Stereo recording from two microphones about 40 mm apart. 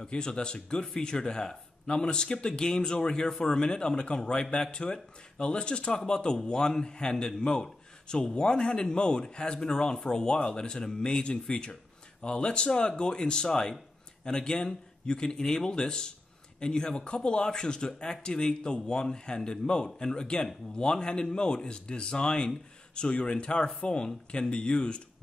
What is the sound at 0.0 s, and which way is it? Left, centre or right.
A man's voice, left.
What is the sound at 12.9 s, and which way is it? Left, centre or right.
Speech, centre.